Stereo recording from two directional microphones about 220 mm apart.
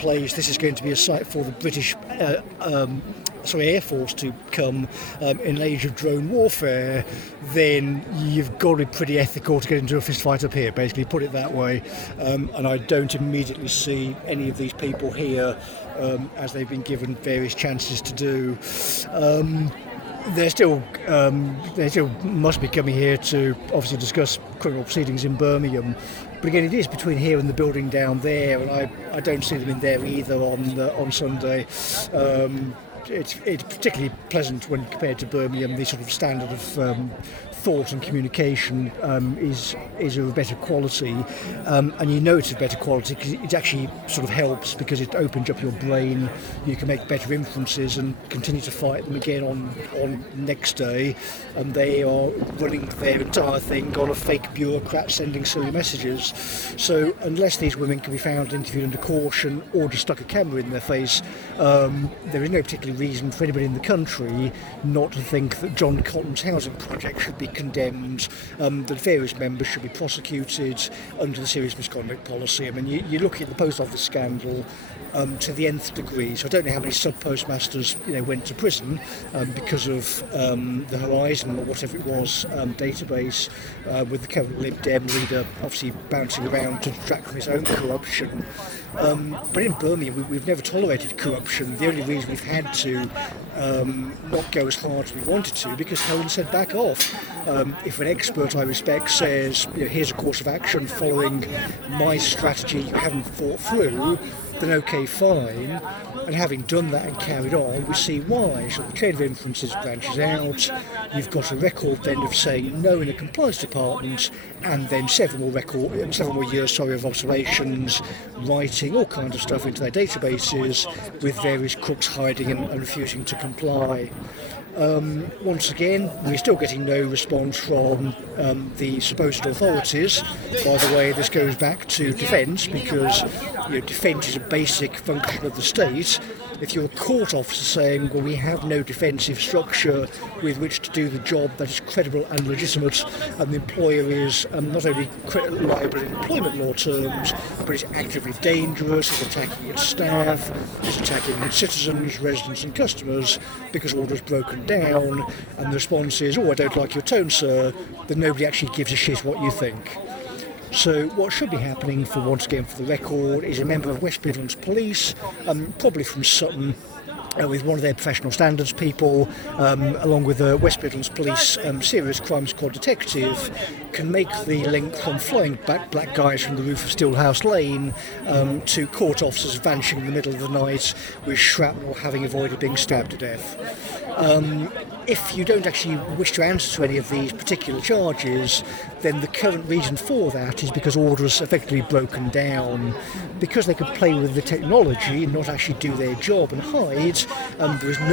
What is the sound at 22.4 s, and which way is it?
Speech, 45° left (ahead or behind).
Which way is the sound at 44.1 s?
45° left (ahead or behind).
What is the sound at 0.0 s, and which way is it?
Speech, 40° left (ahead or behind).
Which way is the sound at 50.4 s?
45° left (ahead or behind).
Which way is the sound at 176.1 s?
50° left (ahead or behind).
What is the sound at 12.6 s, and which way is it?
A man's voice, 30° left (ahead or behind).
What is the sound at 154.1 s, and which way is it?
Speech, 50° left (ahead or behind).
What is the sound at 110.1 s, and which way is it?
Speech, 50° left (ahead or behind).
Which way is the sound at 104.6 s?
50° left (ahead or behind).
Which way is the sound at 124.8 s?
50° left (ahead or behind).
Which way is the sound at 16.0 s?
45° left (ahead or behind).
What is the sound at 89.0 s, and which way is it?
Speech, 50° left (ahead or behind).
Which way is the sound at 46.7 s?
45° left (ahead or behind).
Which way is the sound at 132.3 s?
50° left (ahead or behind).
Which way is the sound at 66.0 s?
50° left (ahead or behind).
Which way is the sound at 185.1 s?
55° left (ahead or behind).